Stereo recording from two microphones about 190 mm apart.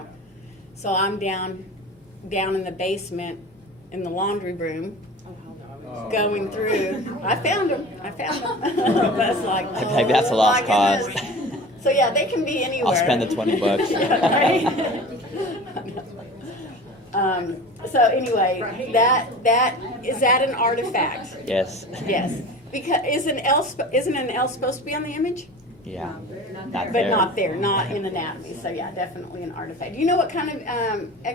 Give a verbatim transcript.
So I'm down, down in the basement in the laundry room, oh, going oh. through. I found them. I found them. That's like, oh, like that's a lost cause. So yeah, they can be anywhere. I'll spend the twenty bucks. Yeah, right? um, so anyway, that that is that an artifact? Yes. Yes. Because isn't L isn't an L supposed to be on the image? Yeah. Not but there. not there, not in anatomy. So yeah, definitely an artifact. Do you know what kind of um,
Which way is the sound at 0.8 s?
40° left (ahead or behind).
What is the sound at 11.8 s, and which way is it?
A woman's voice, 40° left (ahead or behind).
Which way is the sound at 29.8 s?
40° left (ahead or behind).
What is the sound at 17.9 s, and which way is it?
A woman's voice, 40° left (ahead or behind).